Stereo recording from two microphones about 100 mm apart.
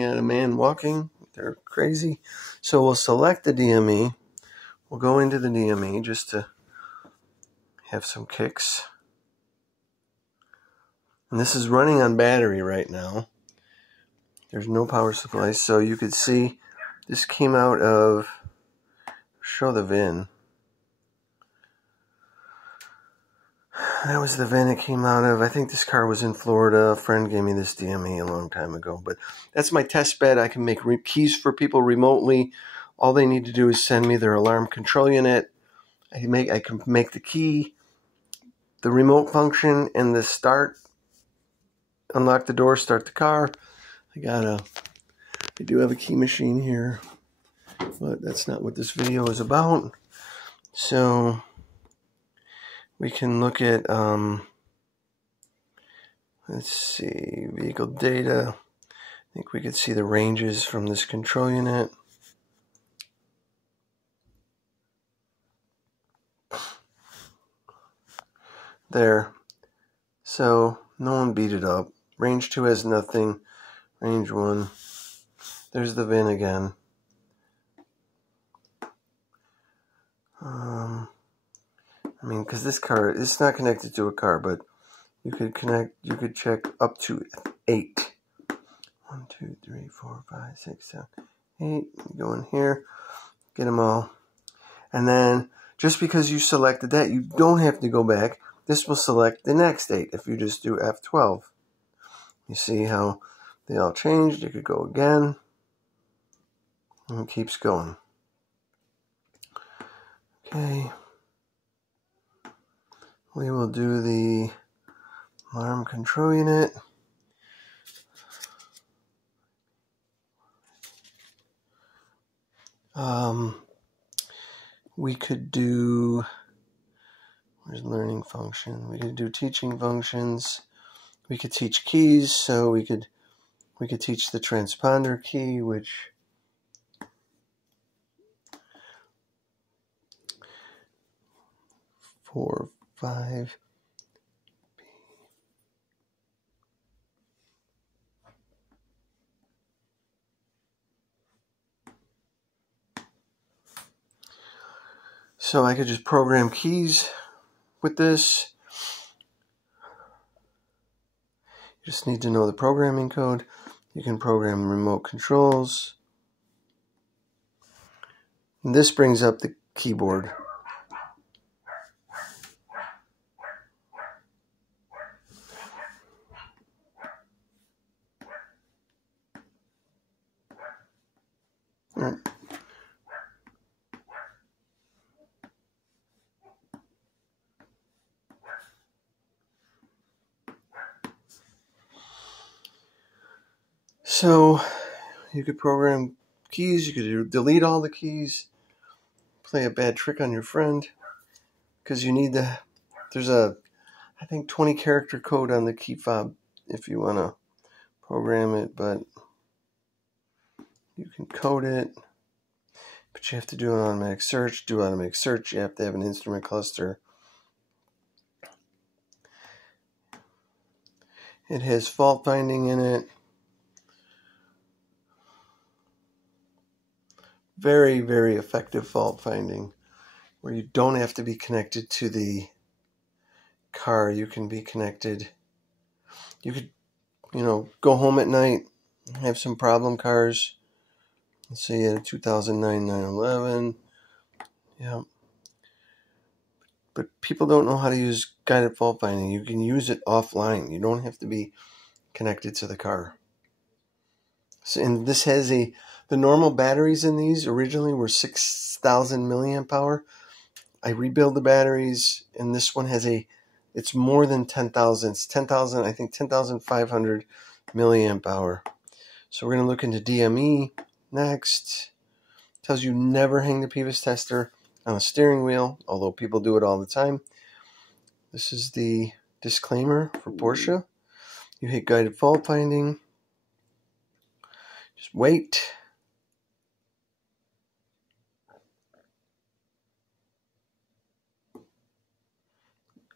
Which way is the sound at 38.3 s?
20° right (ahead or behind).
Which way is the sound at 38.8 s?
25° right (ahead or behind).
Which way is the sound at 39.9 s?
20° right (ahead or behind).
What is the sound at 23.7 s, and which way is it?
Speech, 25° right (ahead or behind).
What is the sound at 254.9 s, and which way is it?
Speech, 40° right (ahead or behind).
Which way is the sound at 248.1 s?
45° right (ahead or behind).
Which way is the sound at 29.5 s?
10° right (ahead or behind).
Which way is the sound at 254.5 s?
35° right (ahead or behind).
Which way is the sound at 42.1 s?
15° right (ahead or behind).